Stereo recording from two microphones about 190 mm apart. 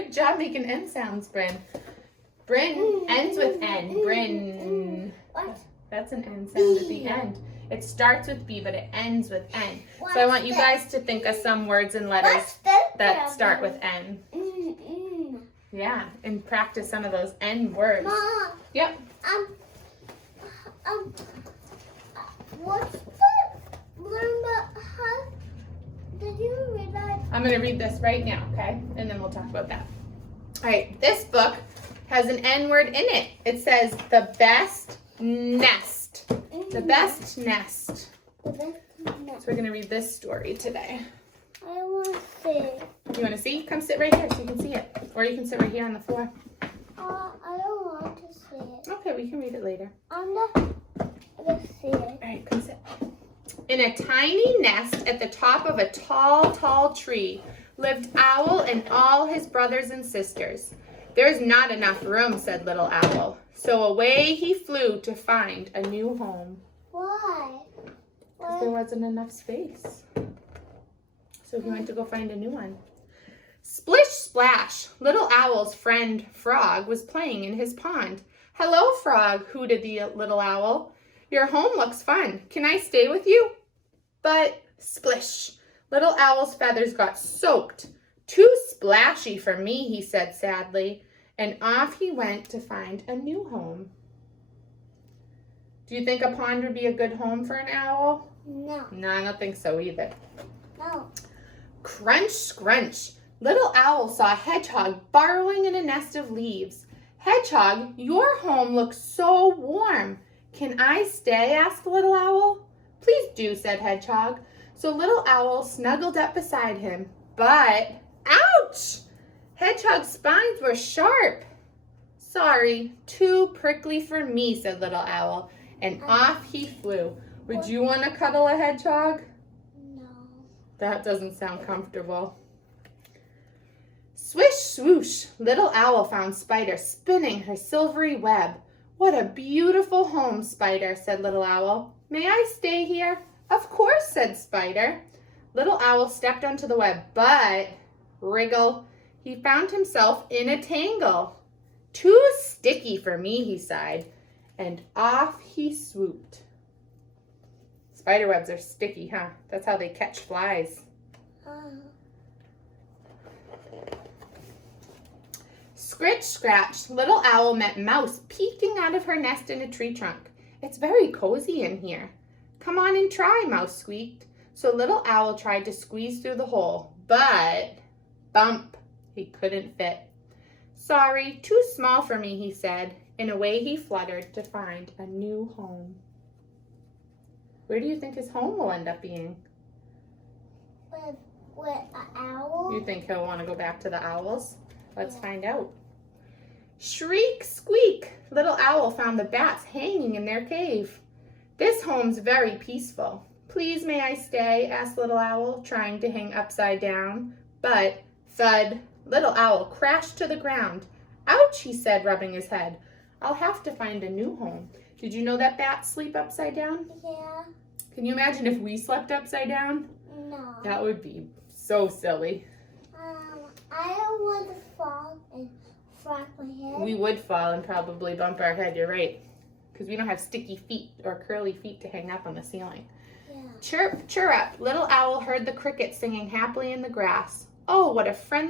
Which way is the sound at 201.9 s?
55° right (ahead or behind).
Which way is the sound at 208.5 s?
55° right (ahead or behind).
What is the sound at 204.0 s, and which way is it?
Speech, 35° right (ahead or behind).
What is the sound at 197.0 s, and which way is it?
Speech, 35° right (ahead or behind).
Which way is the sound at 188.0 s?
55° right (ahead or behind).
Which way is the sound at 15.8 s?
60° right (ahead or behind).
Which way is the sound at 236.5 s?
35° right (ahead or behind).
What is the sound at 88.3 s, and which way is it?
Speech, 35° right (ahead or behind).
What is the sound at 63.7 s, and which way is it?
A woman's voice, 35° right (ahead or behind).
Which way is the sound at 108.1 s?
55° right (ahead or behind).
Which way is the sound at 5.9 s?
55° right (ahead or behind).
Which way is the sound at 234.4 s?
55° right (ahead or behind).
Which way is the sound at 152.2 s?
55° right (ahead or behind).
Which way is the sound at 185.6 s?
45° right (ahead or behind).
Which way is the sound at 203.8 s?
55° right (ahead or behind).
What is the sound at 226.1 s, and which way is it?
A child's voice, 25° right (ahead or behind).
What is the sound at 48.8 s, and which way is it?
Speech, 35° right (ahead or behind).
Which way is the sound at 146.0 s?
35° right (ahead or behind).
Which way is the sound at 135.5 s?
35° right (ahead or behind).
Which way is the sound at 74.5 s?
35° right (ahead or behind).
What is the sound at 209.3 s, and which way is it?
Speech, 35° right (ahead or behind).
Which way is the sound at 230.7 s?
35° right (ahead or behind).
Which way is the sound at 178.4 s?
60° right (ahead or behind).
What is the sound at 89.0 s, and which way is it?
Speech, 55° right (ahead or behind).